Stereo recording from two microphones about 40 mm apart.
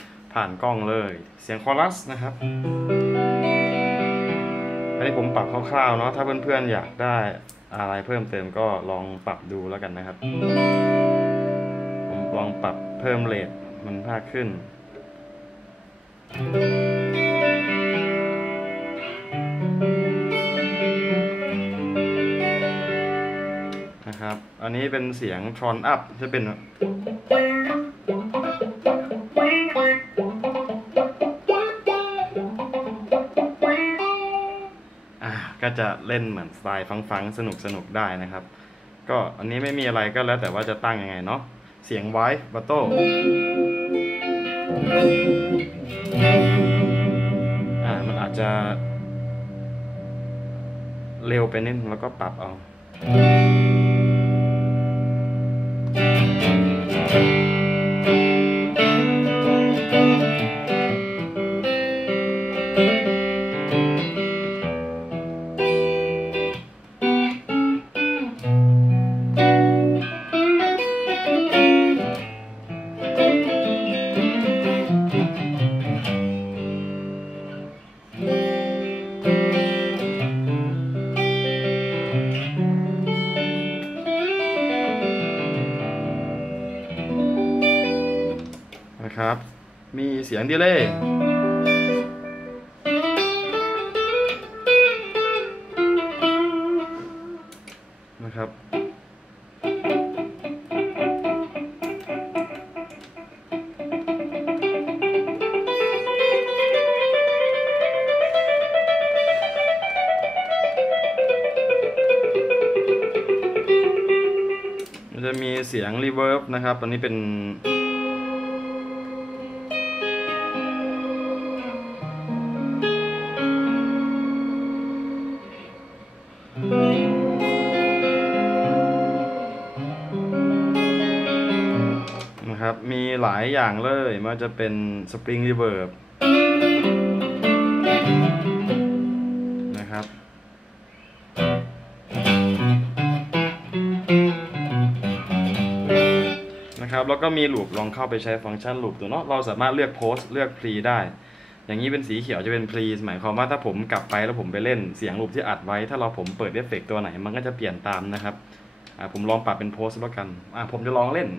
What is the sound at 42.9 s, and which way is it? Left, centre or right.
Speech, right.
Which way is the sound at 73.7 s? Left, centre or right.
Right.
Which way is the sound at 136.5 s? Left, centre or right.
Left.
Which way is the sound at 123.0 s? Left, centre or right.
Right.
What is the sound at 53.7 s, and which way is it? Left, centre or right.
Music, centre.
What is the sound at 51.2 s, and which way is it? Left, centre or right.
A man's voice, centre.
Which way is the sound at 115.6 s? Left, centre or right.
Centre.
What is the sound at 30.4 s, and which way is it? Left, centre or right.
Music, centre.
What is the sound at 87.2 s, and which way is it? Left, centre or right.
Music, right.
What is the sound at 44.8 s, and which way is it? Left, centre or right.
Music, right.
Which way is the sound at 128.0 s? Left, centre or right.
Right.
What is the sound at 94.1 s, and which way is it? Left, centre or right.
Music, centre.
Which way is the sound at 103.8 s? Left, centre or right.
Centre.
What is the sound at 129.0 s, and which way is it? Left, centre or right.
Music, centre.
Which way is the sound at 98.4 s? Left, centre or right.
Centre.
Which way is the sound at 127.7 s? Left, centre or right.
Right.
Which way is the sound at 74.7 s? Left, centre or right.
Centre.